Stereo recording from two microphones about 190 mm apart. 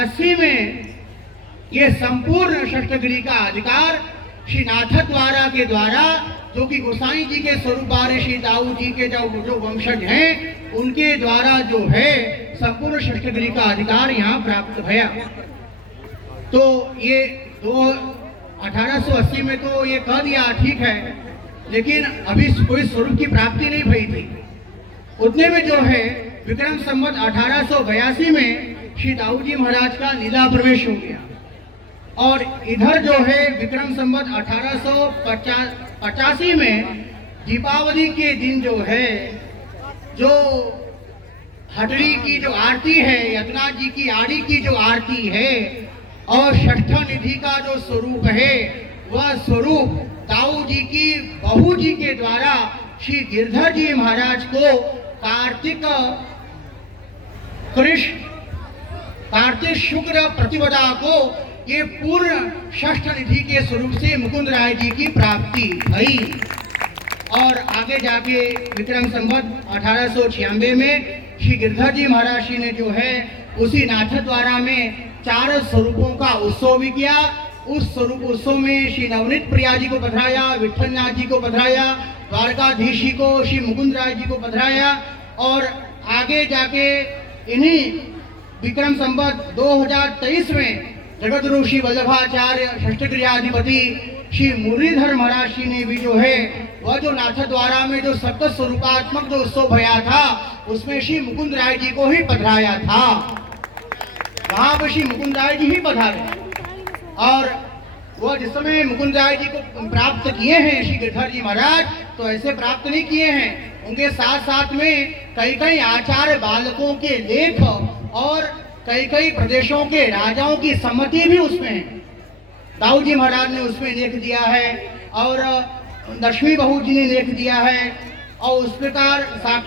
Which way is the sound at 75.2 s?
50° right (ahead or behind).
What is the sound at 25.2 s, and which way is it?
A man's voice, 65° right (ahead or behind).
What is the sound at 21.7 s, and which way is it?
A man's voice, 60° right (ahead or behind).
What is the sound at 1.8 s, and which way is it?
A man's voice, 60° right (ahead or behind).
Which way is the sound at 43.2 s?
55° right (ahead or behind).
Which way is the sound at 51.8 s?
65° right (ahead or behind).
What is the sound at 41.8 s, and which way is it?
A man's voice, 60° right (ahead or behind).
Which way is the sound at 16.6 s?
65° right (ahead or behind).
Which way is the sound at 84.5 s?
55° right (ahead or behind).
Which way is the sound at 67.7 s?
55° right (ahead or behind).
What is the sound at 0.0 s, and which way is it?
A man's voice, 60° right (ahead or behind).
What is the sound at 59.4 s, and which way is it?
A man's voice, 55° right (ahead or behind).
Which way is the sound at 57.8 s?
55° right (ahead or behind).